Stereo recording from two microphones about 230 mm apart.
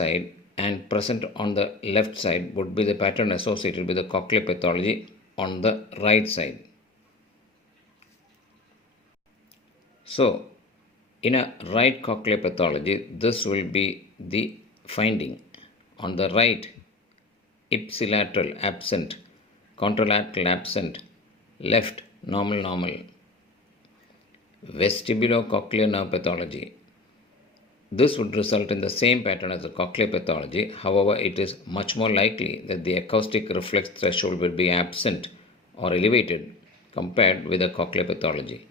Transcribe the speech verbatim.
side and present on the left side would be the pattern associated with the cochlear pathology on the right side. So, in a right cochlear pathology, this will be the finding. On the right, ipsilateral absent, contralateral absent, left normal normal. Vestibulocochlear nerve pathology. This would result in the same pattern as the cochlear pathology. However, it is much more likely that the acoustic reflex threshold will be absent or elevated compared with the cochlear pathology.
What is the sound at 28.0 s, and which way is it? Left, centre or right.
Speech, left.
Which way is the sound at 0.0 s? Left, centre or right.
Left.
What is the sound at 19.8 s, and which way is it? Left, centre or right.
Speech, left.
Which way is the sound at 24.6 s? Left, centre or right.
Left.